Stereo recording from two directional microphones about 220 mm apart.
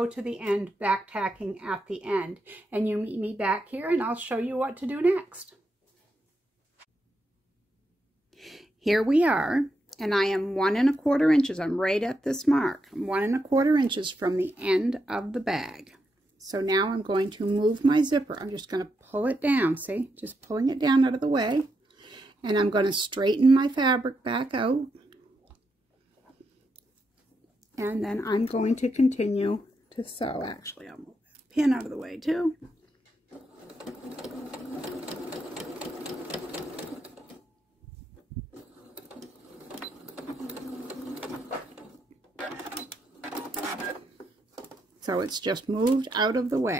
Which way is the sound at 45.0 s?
20° right (ahead or behind).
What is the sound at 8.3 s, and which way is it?
Speech, centre (ahead or behind).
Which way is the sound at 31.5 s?
Centre (ahead or behind).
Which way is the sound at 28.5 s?
30° left (ahead or behind).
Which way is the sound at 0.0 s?
5° right (ahead or behind).